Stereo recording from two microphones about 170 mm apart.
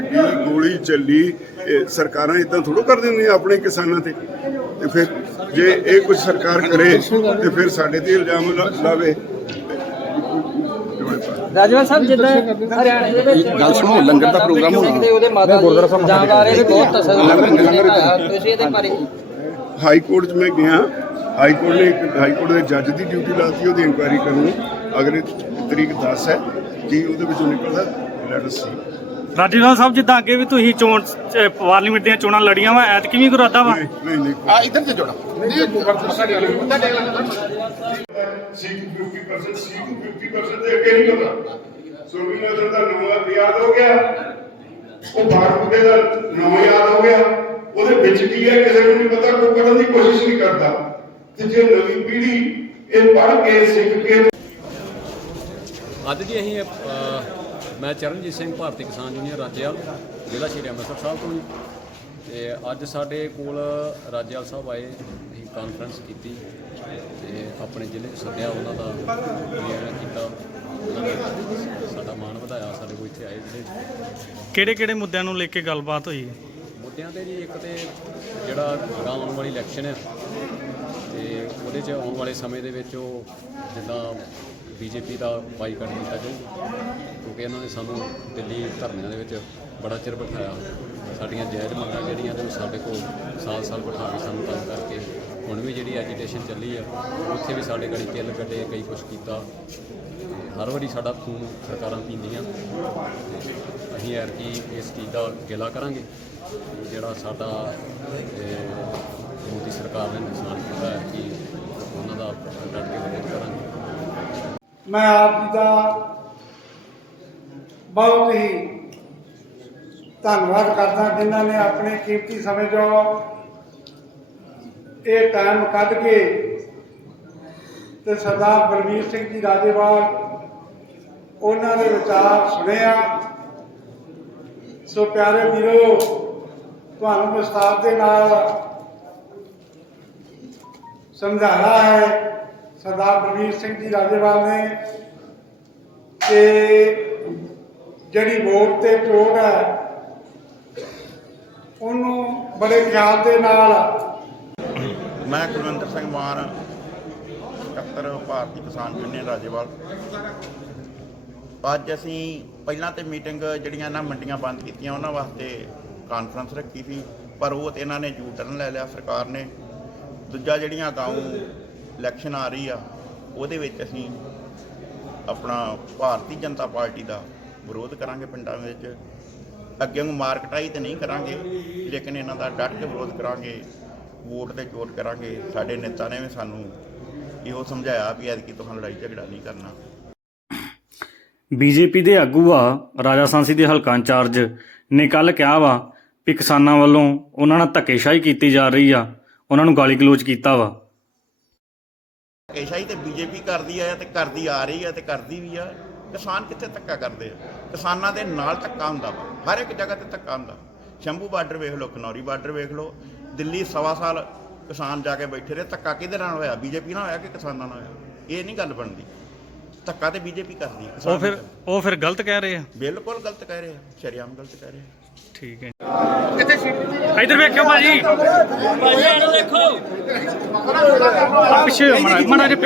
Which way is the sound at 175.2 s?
5° right (ahead or behind).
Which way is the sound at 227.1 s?
5° right (ahead or behind).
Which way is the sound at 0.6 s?
10° right (ahead or behind).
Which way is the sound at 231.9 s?
10° left (ahead or behind).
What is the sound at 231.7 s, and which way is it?
A man's voice, centre (ahead or behind).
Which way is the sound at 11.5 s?
15° left (ahead or behind).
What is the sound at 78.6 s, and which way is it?
A man's voice, centre (ahead or behind).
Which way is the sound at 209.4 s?
5° right (ahead or behind).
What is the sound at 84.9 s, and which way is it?
A man's voice, centre (ahead or behind).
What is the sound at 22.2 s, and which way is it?
A man's voice, 10° right (ahead or behind).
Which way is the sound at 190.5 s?
10° left (ahead or behind).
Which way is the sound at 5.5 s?
5° right (ahead or behind).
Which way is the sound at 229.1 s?
45° right (ahead or behind).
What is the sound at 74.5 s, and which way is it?
A man's voice, centre (ahead or behind).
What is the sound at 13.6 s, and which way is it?
Speech, 30° right (ahead or behind).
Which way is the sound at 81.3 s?
Centre (ahead or behind).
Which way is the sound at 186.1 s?
5° right (ahead or behind).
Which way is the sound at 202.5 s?
5° right (ahead or behind).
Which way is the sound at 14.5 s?
Centre (ahead or behind).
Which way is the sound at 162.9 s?
Centre (ahead or behind).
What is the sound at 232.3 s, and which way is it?
A man's voice, 5° right (ahead or behind).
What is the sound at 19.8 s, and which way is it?
A man's voice, 5° right (ahead or behind).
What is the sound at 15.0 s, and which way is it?
A man's voice, 20° left (ahead or behind).